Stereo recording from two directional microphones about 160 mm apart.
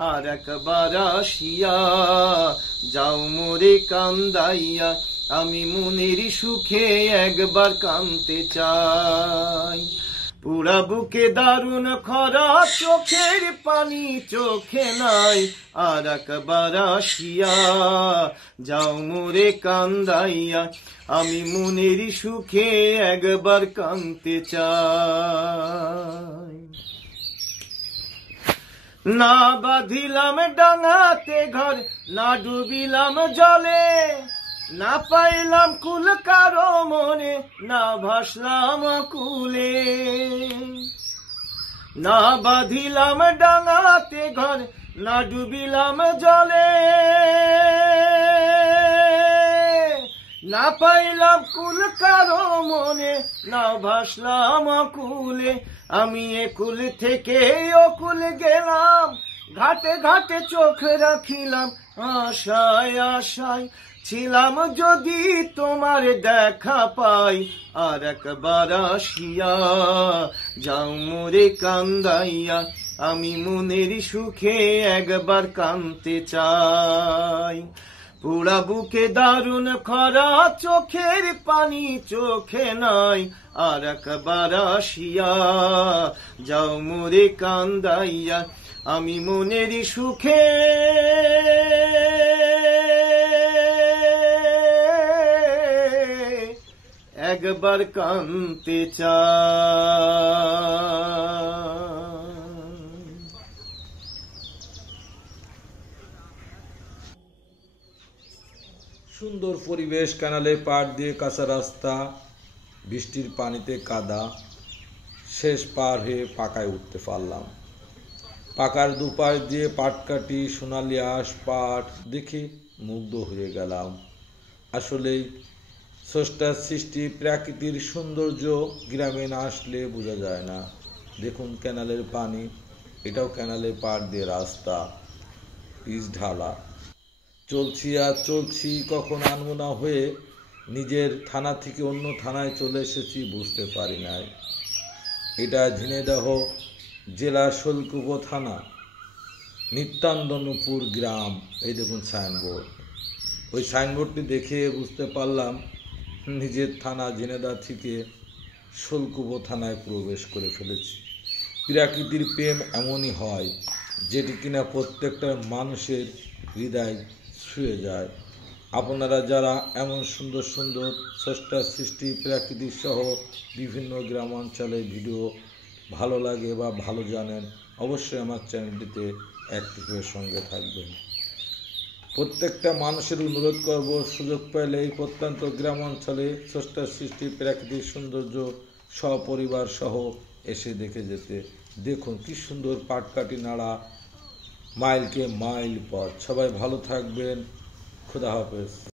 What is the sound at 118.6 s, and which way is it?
Speech, 15° left (ahead or behind).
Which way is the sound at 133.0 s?
15° left (ahead or behind).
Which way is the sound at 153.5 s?
15° left (ahead or behind).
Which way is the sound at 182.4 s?
15° left (ahead or behind).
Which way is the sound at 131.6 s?
15° left (ahead or behind).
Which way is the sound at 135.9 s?
15° left (ahead or behind).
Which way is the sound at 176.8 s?
15° left (ahead or behind).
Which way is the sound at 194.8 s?
15° left (ahead or behind).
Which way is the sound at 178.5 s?
15° left (ahead or behind).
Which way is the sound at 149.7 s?
15° left (ahead or behind).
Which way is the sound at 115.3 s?
15° left (ahead or behind).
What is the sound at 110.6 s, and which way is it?
Speech, 15° left (ahead or behind).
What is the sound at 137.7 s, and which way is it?
Speech, 15° left (ahead or behind).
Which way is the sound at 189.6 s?
15° left (ahead or behind).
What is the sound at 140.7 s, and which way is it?
Speech, 15° left (ahead or behind).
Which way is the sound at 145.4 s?
15° left (ahead or behind).